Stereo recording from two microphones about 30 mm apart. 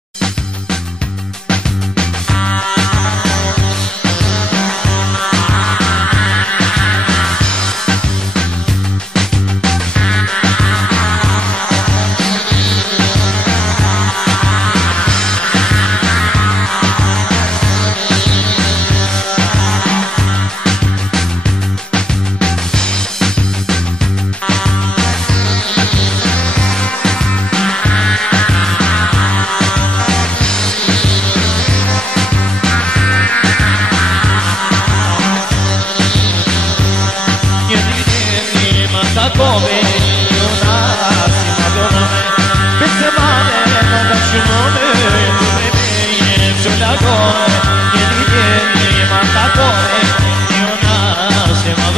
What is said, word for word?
Come una si madonna pesse male non da sciumone tu sulla come niente niente ma come una si madonna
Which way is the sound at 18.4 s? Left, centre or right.
Left.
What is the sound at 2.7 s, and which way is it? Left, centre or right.
Music, left.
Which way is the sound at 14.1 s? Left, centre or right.
Left.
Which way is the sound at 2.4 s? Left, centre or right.
Left.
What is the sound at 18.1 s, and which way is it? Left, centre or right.
Music, left.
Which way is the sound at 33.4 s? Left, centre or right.
Left.